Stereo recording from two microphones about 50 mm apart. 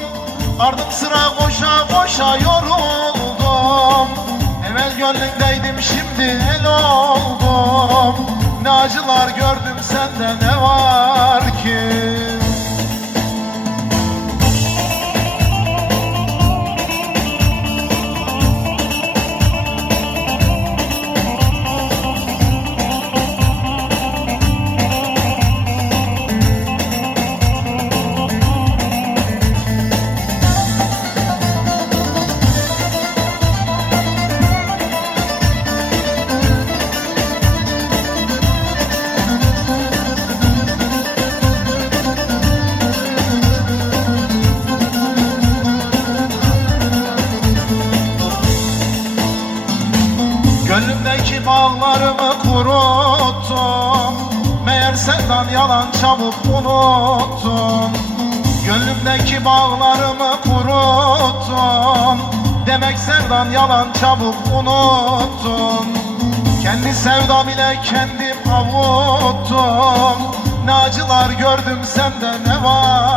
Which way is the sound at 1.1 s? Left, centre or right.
Left.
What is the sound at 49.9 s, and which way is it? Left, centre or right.
Music, left.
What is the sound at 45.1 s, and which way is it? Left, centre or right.
Music, left.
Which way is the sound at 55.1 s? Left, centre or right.
Left.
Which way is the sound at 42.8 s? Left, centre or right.
Left.